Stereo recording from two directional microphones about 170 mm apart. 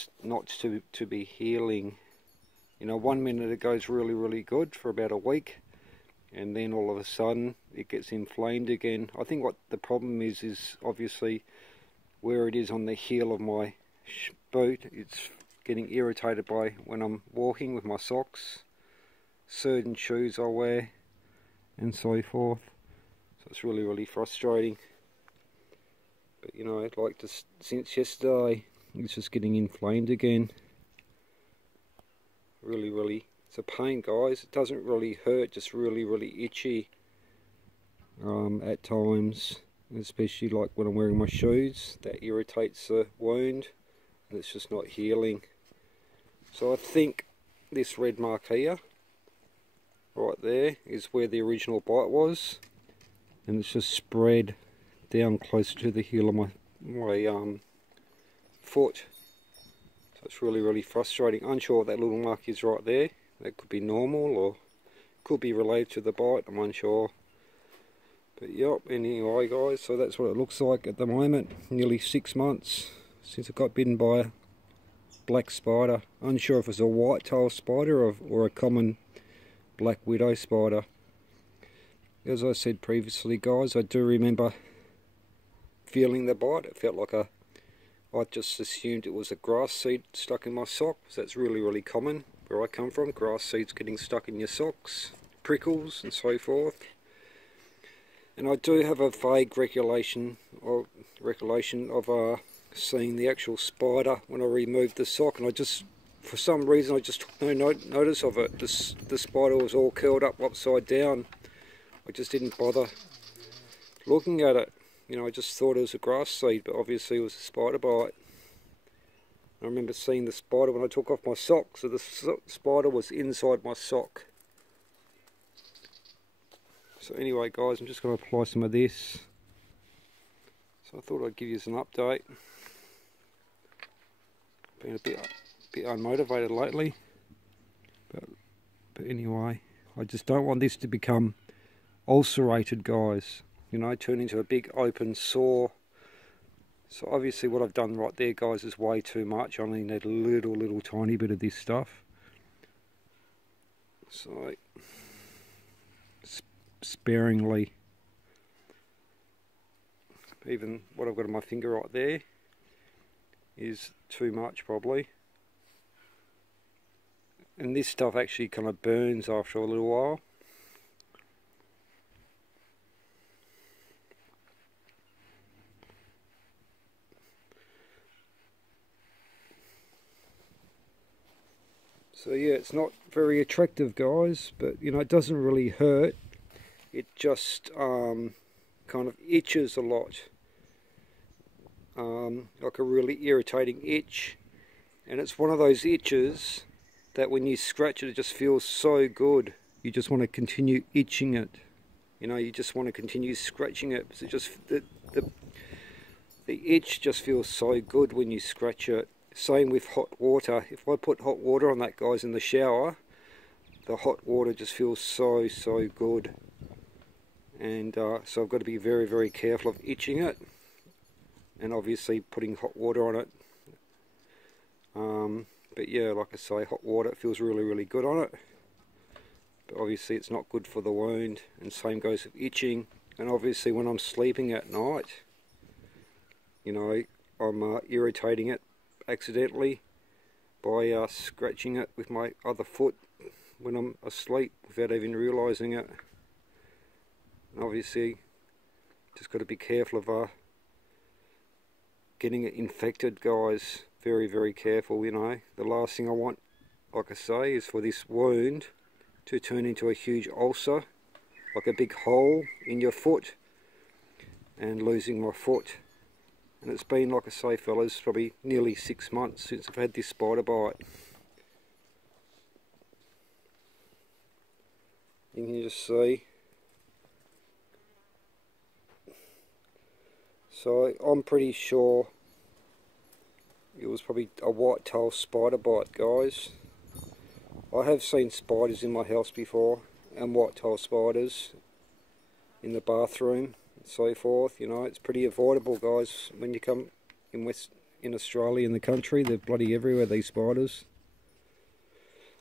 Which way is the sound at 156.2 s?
5° left (ahead or behind).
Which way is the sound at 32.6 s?
Centre (ahead or behind).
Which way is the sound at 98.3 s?
Centre (ahead or behind).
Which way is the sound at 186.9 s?
5° left (ahead or behind).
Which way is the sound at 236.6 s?
10° right (ahead or behind).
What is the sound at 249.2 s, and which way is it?
Speech, 10° right (ahead or behind).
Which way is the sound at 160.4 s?
5° left (ahead or behind).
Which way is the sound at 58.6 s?
Centre (ahead or behind).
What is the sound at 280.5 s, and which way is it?
Speech, 5° left (ahead or behind).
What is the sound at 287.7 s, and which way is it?
Speech, centre (ahead or behind).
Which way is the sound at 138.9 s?
5° left (ahead or behind).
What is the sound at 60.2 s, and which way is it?
Speech, centre (ahead or behind).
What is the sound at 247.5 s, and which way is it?
Speech, 10° right (ahead or behind).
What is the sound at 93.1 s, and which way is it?
Speech, centre (ahead or behind).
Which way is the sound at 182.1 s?
5° left (ahead or behind).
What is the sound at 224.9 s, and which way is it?
Speech, centre (ahead or behind).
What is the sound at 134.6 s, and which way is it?
Speech, centre (ahead or behind).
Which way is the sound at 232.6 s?
Centre (ahead or behind).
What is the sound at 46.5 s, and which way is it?
Speech, centre (ahead or behind).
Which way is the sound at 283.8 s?
Centre (ahead or behind).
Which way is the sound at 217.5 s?
Centre (ahead or behind).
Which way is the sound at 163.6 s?
5° left (ahead or behind).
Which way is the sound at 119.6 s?
Centre (ahead or behind).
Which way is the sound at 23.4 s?
10° left (ahead or behind).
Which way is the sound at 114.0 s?
Centre (ahead or behind).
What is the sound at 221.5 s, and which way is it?
Speech, centre (ahead or behind).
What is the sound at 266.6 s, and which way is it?
Speech, 10° right (ahead or behind).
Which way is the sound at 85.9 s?
Centre (ahead or behind).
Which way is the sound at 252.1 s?
5° right (ahead or behind).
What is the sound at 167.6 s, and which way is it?
Speech, 5° left (ahead or behind).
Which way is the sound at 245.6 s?
15° right (ahead or behind).